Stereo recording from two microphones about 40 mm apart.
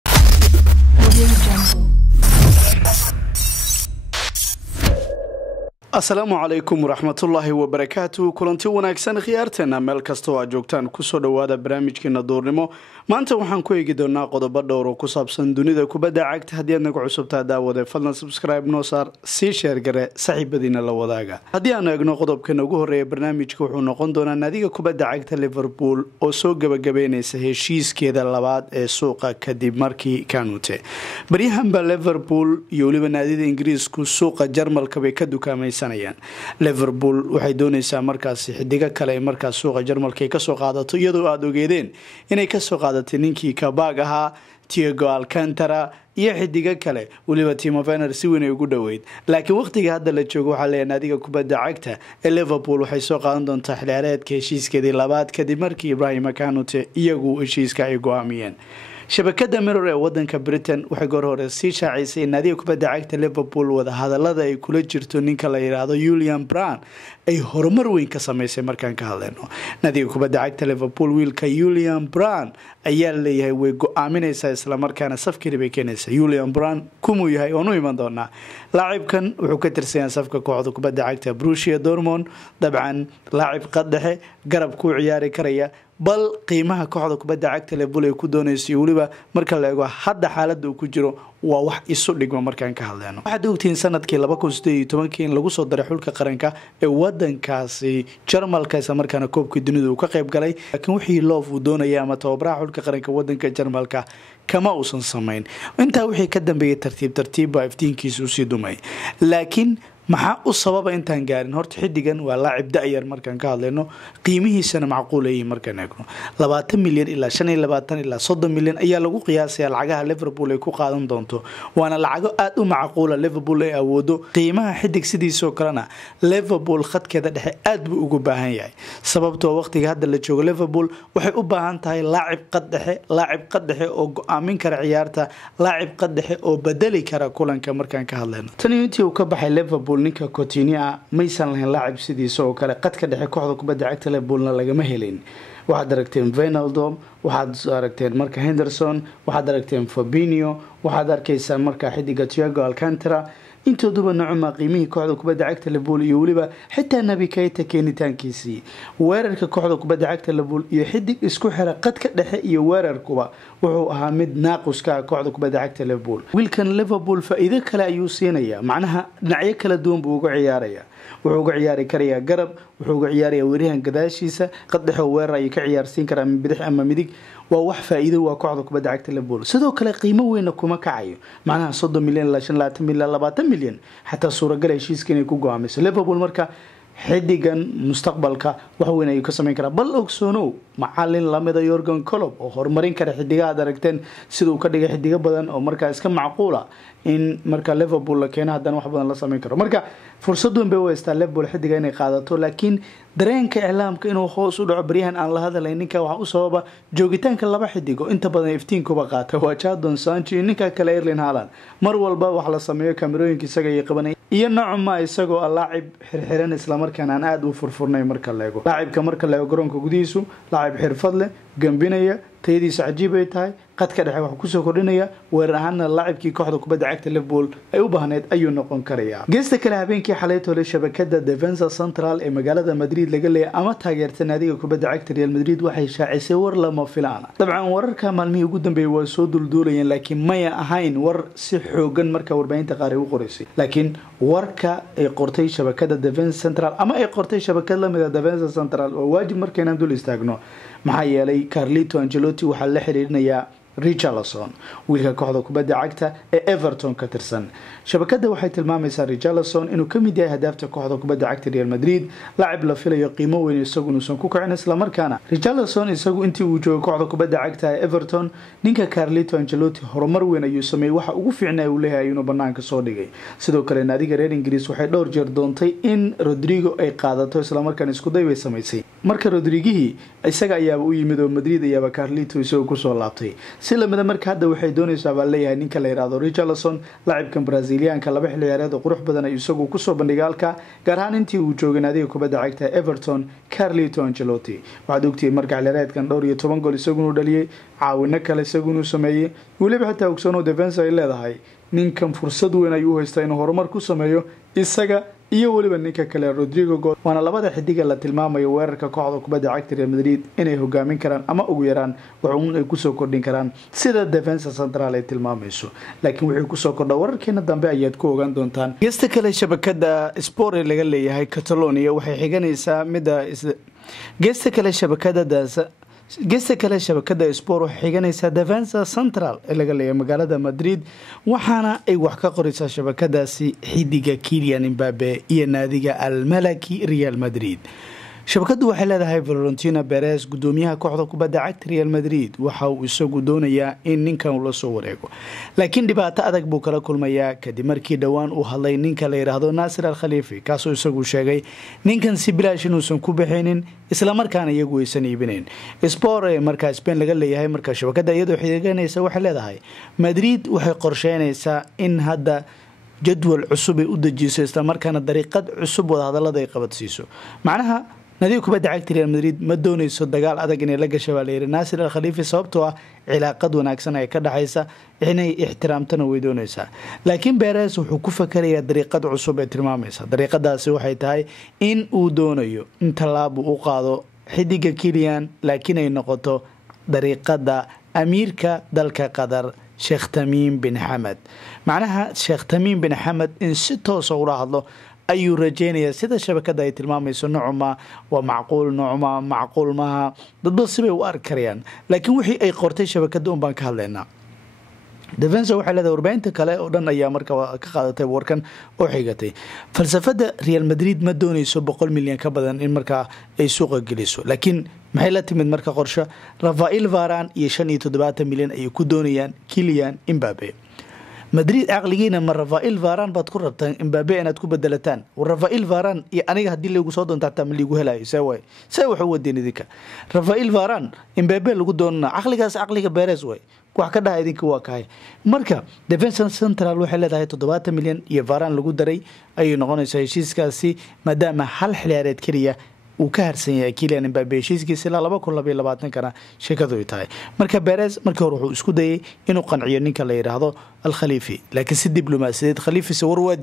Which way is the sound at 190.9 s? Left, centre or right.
Centre.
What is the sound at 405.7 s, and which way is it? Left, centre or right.
Speech, centre.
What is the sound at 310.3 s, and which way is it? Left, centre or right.
Speech, centre.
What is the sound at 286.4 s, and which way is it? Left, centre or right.
Speech, left.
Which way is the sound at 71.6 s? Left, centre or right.
Centre.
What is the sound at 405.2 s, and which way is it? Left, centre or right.
Speech, left.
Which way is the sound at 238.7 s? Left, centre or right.
Centre.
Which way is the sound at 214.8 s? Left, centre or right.
Centre.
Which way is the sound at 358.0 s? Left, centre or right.
Centre.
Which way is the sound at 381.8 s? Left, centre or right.
Centre.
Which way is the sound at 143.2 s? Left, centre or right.
Centre.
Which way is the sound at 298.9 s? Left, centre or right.
Centre.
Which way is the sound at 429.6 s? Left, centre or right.
Centre.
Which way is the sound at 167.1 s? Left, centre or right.
Centre.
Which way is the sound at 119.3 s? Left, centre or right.
Centre.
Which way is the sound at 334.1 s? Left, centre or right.
Centre.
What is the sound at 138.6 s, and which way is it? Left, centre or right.
Speech, centre.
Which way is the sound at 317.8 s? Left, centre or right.
Centre.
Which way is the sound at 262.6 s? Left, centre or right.
Left.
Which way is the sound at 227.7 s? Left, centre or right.
Centre.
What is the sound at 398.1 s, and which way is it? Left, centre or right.
Speech, centre.